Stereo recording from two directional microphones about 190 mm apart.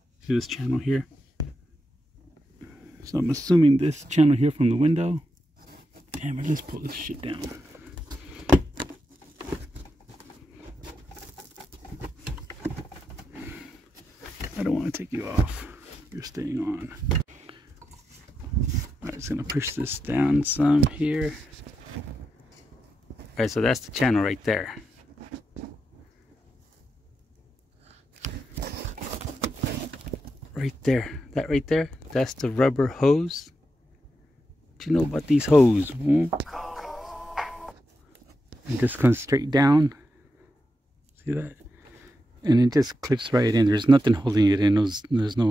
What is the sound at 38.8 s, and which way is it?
Speech, 10° right (ahead or behind).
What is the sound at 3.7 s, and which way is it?
Speech, 35° right (ahead or behind).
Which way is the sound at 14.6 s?
5° right (ahead or behind).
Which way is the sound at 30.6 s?
Centre (ahead or behind).